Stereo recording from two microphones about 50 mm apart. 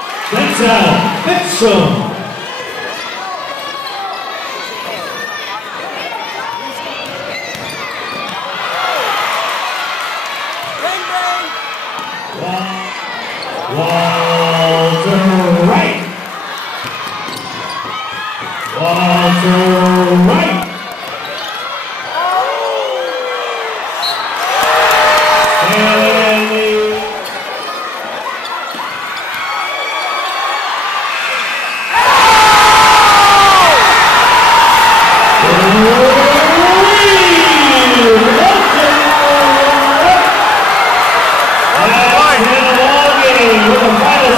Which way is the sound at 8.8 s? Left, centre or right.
Centre.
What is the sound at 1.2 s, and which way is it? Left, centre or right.
Speech, right.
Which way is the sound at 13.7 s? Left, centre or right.
Centre.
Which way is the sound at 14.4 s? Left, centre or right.
Centre.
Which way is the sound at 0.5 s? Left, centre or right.
Right.